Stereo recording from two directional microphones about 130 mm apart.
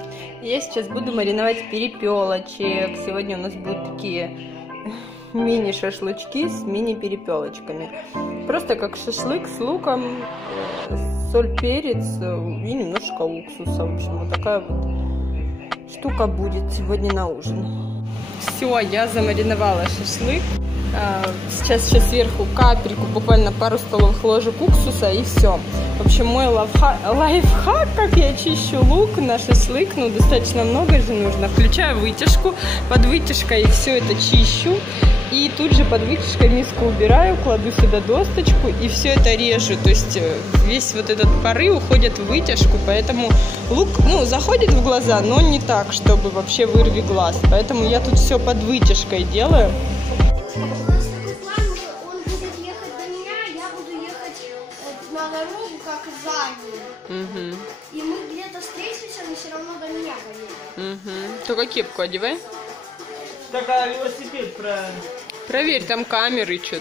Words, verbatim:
Я сейчас буду мариновать перепелочек. Сегодня у нас будут такие мини-шашлычки с мини-перепелочками. Просто как шашлык с луком, соль, перец и немножко уксуса. В общем, вот такая вот штука будет сегодня на ужин. Все, я замариновала шашлык. Сейчас еще сверху капельку, буквально пару столовых ложек уксуса и все. В общем, мой лайфхак, лайфхак, как я чищу лук на шашлык, ну достаточно много же нужно. Включаю вытяжку, под вытяжкой все это чищу. И тут же под вытяжкой миску убираю, кладу сюда досточку и все это режу. То есть весь вот этот пары уходит в вытяжку, поэтому лук, ну, заходит в глаза, но не так, чтобы вообще вырви глаз. Поэтому я тут все под вытяжкой делаю. Угу. И мы где-то встретимся, но все равно до меня поедем. Угу. Только кепку одевай. Такая велосипед, правильно. Проверь, там камеры что-то.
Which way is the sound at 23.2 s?
Centre (ahead or behind).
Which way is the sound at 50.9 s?
15° right (ahead or behind).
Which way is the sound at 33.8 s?
30° right (ahead or behind).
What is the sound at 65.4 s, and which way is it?
Speech, 20° right (ahead or behind).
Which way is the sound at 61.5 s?
10° right (ahead or behind).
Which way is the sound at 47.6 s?
20° right (ahead or behind).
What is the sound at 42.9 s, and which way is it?
Speech, 15° right (ahead or behind).